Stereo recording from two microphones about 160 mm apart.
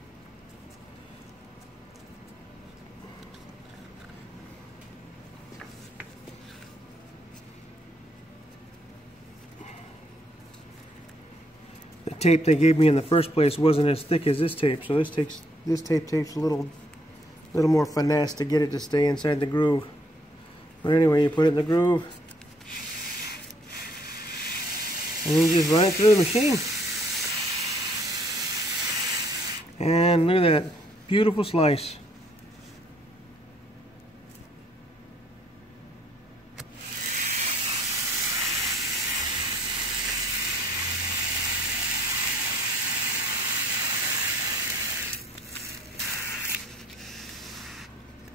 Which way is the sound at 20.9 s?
25° left (ahead or behind).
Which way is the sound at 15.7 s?
20° left (ahead or behind).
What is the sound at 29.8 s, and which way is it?
A man's voice, 40° left (ahead or behind).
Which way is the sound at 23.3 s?
75° left (ahead or behind).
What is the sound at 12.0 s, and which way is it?
A man's voice, 40° left (ahead or behind).